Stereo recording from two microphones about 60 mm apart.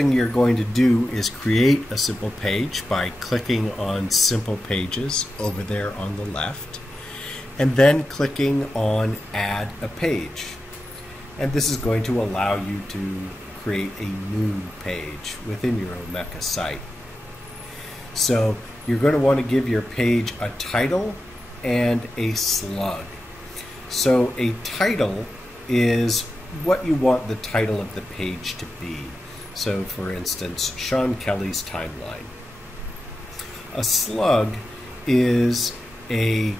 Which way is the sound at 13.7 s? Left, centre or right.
Left.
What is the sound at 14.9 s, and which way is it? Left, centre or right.
Speech, centre.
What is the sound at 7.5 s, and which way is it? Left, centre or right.
Speech, centre.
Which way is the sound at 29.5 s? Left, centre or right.
Centre.